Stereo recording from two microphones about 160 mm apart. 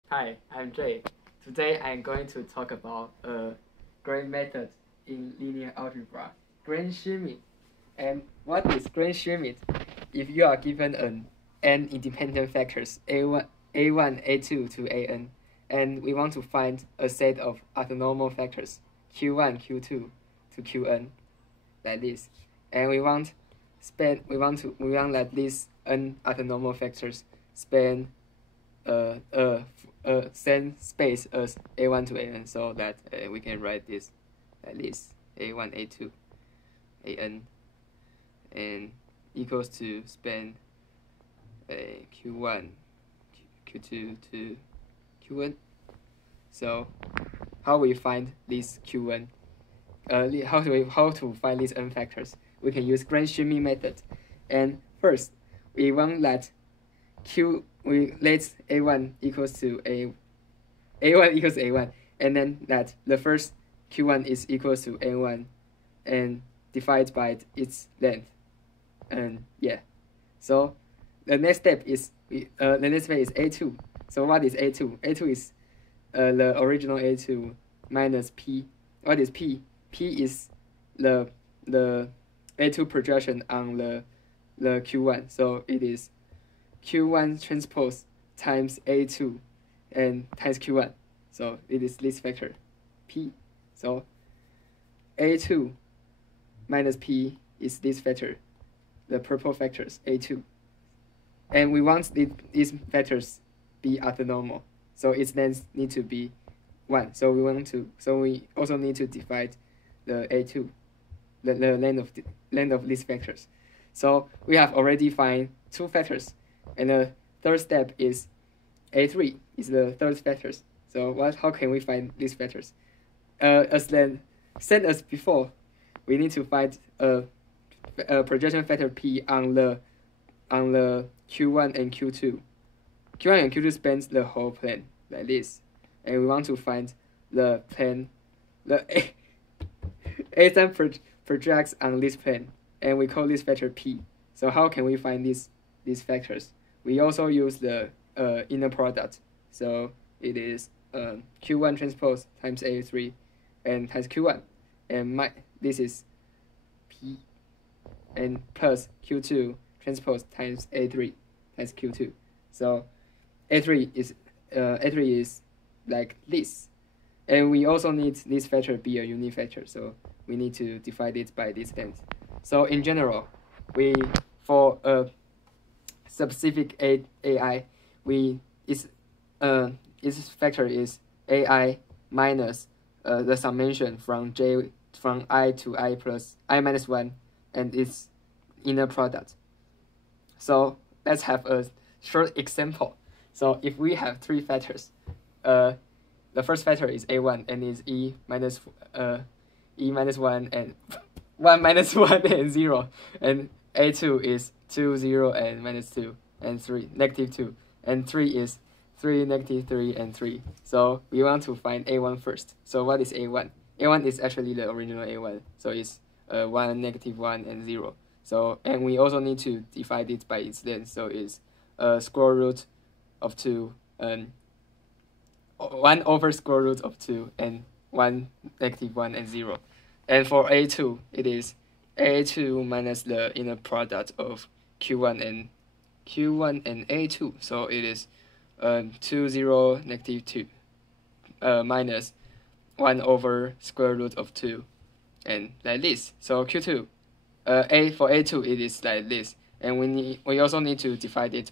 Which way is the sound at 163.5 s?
50° left (ahead or behind).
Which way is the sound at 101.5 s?
65° left (ahead or behind).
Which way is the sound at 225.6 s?
35° left (ahead or behind).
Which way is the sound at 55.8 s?
70° left (ahead or behind).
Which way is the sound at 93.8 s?
50° left (ahead or behind).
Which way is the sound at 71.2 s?
60° left (ahead or behind).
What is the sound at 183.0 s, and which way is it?
Speech, 25° left (ahead or behind).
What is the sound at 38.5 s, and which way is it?
Speech, 50° left (ahead or behind).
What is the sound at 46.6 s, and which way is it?
Speech, 55° left (ahead or behind).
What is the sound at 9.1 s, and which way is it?
Speech, 90° left.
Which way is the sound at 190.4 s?
25° left (ahead or behind).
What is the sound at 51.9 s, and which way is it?
Speech, 65° left (ahead or behind).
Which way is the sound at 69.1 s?
65° left (ahead or behind).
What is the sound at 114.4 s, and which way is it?
Speech, 55° left (ahead or behind).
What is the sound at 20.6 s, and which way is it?
Speech, 65° left (ahead or behind).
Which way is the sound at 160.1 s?
50° left (ahead or behind).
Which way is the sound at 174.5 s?
35° left (ahead or behind).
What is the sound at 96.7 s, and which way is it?
Speech, 55° left (ahead or behind).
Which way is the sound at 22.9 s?
65° left (ahead or behind).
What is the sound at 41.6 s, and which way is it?
Speech, 50° left (ahead or behind).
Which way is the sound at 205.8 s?
30° left (ahead or behind).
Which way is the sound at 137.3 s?
55° left (ahead or behind).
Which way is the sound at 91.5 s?
50° left (ahead or behind).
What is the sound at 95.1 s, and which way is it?
Speech, 50° left (ahead or behind).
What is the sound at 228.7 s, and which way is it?
Speech, 30° left (ahead or behind).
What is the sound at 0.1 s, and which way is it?
Speech, 30° left (ahead or behind).